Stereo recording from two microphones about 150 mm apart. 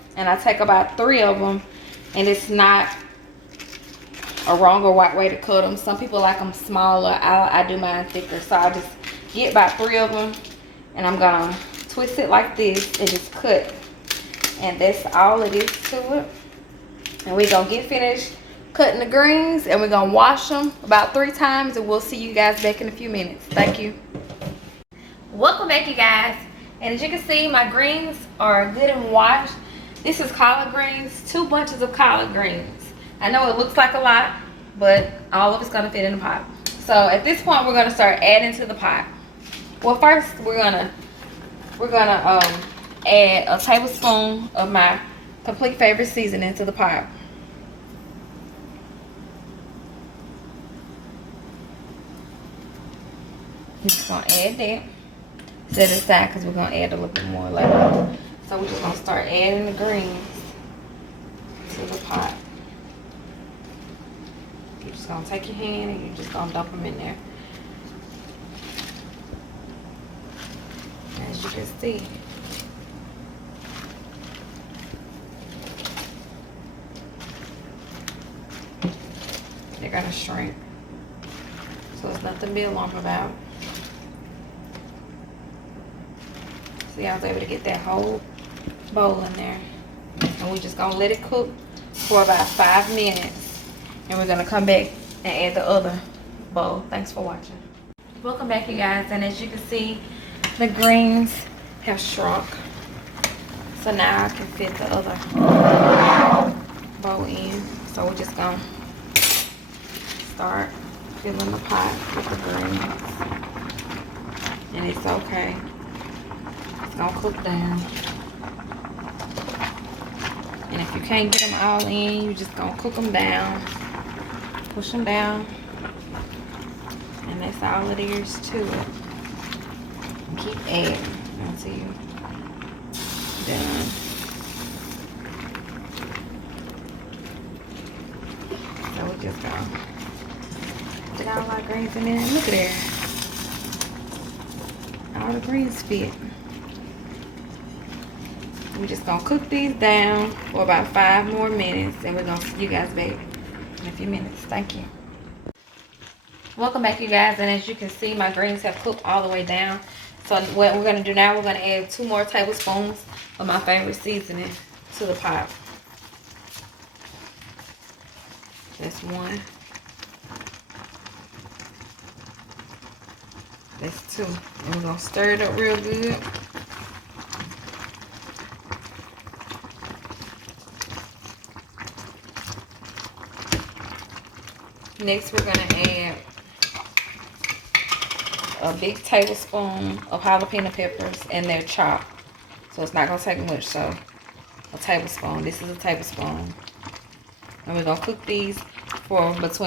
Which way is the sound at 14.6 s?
30° left (ahead or behind).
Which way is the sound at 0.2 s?
30° left (ahead or behind).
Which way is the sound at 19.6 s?
Centre (ahead or behind).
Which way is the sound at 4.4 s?
40° left (ahead or behind).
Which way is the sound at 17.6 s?
20° left (ahead or behind).